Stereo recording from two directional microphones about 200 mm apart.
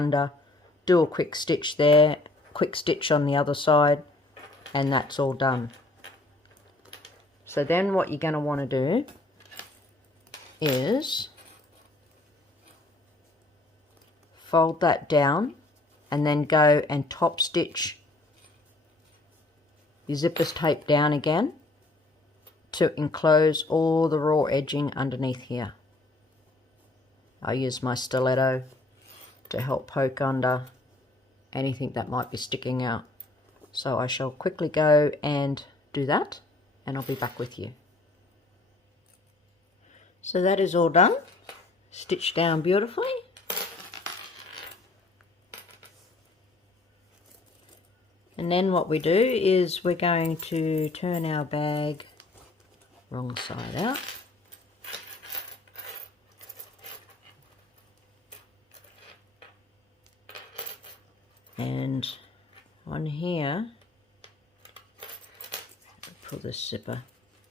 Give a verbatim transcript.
under, do a quick stitch there, quick stitch on the other side, and that's all done. So then what you're going to want to do is fold that down and then go and top stitch your zippers tape down again to enclose all the raw edging underneath here. I'll use my stiletto to help poke under anything that might be sticking out. So I shall quickly go and do that, and I'll be back with you. So that is all done, stitched down beautifully. And then what we do is we're going to turn our bag wrong side out. And on here, pull this zipper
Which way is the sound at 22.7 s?
20° left (ahead or behind).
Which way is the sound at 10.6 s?
20° left (ahead or behind).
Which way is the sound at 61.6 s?
25° left (ahead or behind).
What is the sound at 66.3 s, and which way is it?
Speech, 30° left (ahead or behind).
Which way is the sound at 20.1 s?
20° left (ahead or behind).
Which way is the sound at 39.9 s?
35° left (ahead or behind).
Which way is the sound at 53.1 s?
25° left (ahead or behind).